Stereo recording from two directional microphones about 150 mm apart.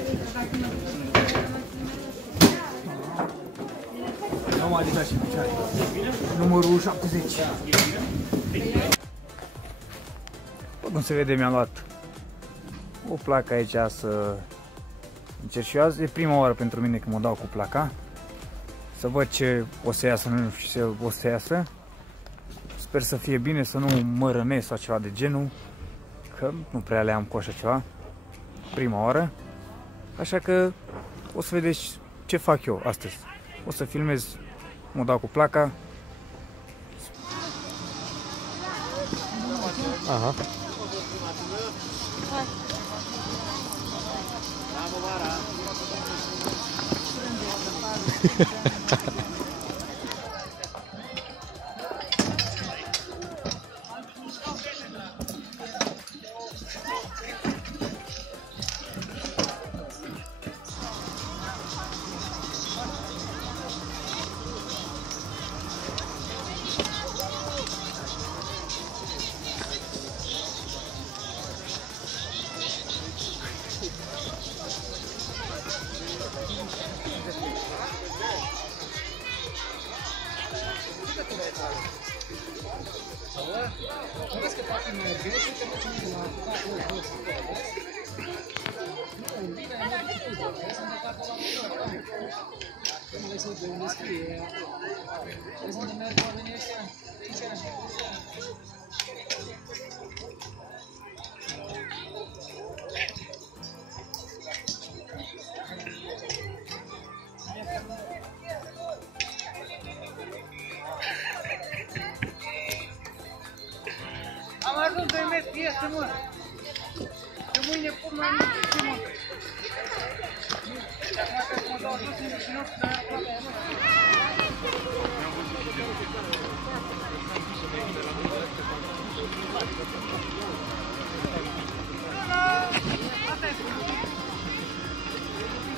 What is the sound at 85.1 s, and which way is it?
Chatter, 35° right (ahead or behind).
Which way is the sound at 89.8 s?
35° right (ahead or behind).